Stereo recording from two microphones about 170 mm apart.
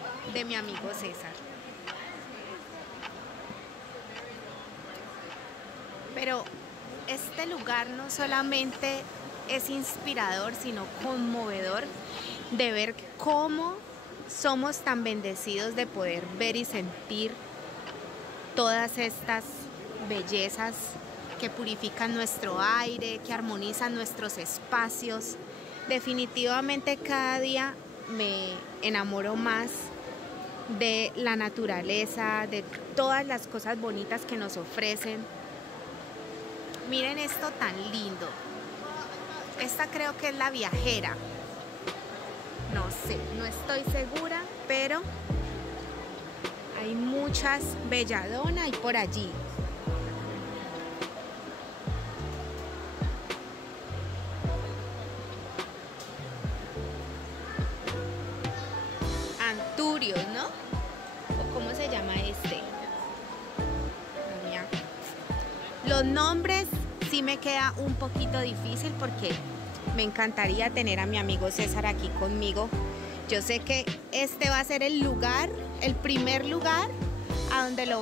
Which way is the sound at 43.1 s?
25° right (ahead or behind).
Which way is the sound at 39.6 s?
Centre (ahead or behind).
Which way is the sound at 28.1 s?
20° right (ahead or behind).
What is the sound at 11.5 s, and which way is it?
A woman's voice, 10° right (ahead or behind).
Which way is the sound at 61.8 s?
40° right (ahead or behind).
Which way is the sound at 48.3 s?
25° right (ahead or behind).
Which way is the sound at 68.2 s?
10° right (ahead or behind).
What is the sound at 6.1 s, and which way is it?
A woman's voice, 10° left (ahead or behind).